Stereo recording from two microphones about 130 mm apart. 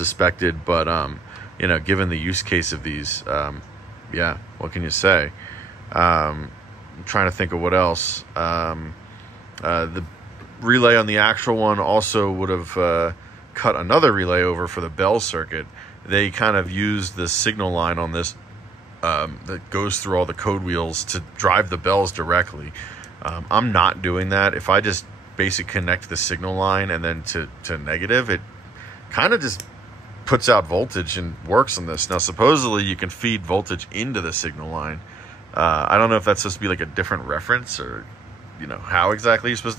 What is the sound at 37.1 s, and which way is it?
Speech, 15° right (ahead or behind).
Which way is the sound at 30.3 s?
25° left (ahead or behind).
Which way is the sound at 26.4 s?
15° left (ahead or behind).